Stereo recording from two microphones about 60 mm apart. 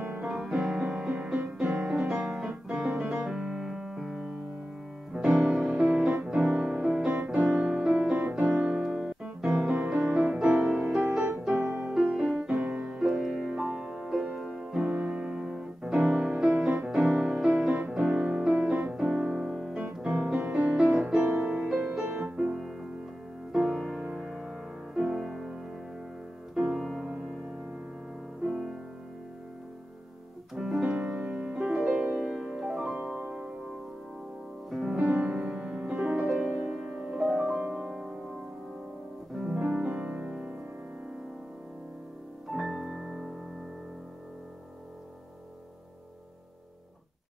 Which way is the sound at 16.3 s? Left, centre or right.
Centre.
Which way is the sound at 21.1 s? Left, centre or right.
Centre.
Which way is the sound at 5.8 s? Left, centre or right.
Centre.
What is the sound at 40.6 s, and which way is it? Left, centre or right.
Music, right.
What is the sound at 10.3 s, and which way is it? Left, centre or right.
Music, centre.